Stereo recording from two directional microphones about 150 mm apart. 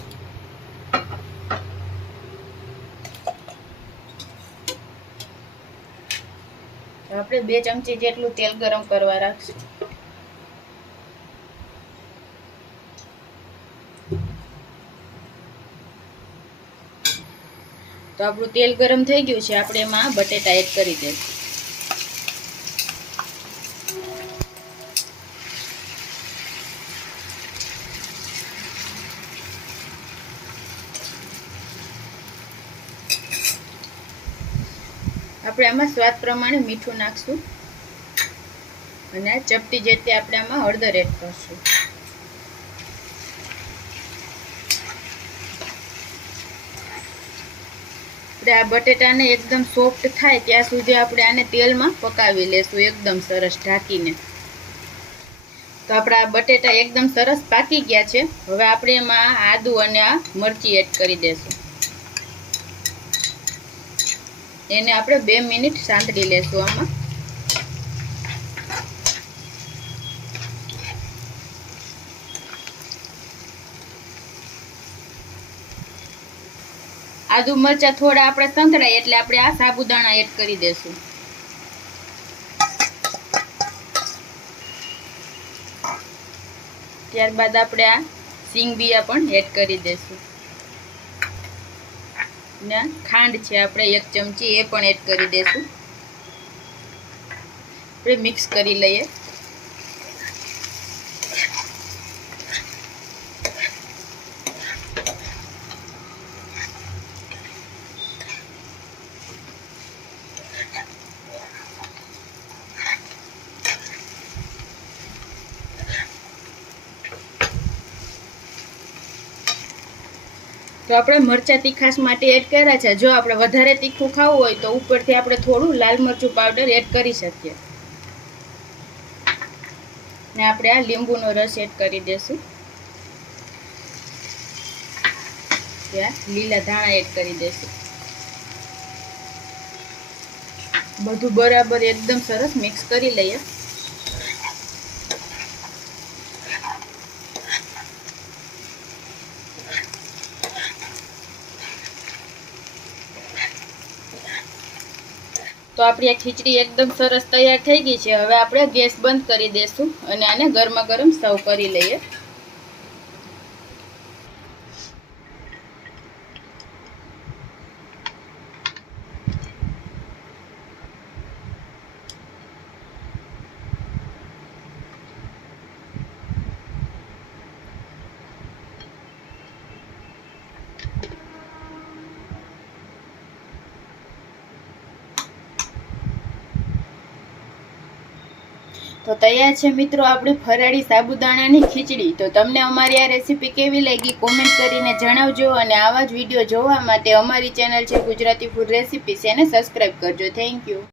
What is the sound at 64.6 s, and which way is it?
A woman's voice, 70° right (ahead or behind).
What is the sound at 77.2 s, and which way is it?
A woman's voice, 70° right (ahead or behind).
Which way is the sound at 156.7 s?
30° right (ahead or behind).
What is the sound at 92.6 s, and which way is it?
A woman's voice, 50° right (ahead or behind).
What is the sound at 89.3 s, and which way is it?
A woman's voice, 60° right (ahead or behind).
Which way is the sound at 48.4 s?
70° right (ahead or behind).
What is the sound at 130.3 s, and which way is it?
Speech, 65° right (ahead or behind).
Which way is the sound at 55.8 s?
75° right (ahead or behind).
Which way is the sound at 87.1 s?
55° right (ahead or behind).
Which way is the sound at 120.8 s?
60° right (ahead or behind).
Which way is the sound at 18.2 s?
55° right (ahead or behind).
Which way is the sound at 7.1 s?
80° right.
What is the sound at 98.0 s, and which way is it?
A woman's voice, 70° right (ahead or behind).